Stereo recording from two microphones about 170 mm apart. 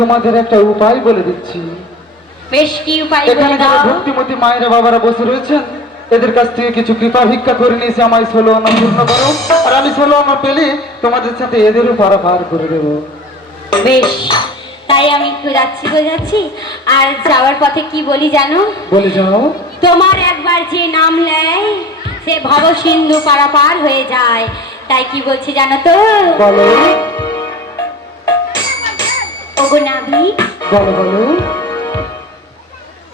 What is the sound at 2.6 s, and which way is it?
A woman's voice, 25° left (ahead or behind).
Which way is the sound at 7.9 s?
25° left (ahead or behind).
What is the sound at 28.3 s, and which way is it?
Music, 20° left (ahead or behind).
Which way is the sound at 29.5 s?
20° left (ahead or behind).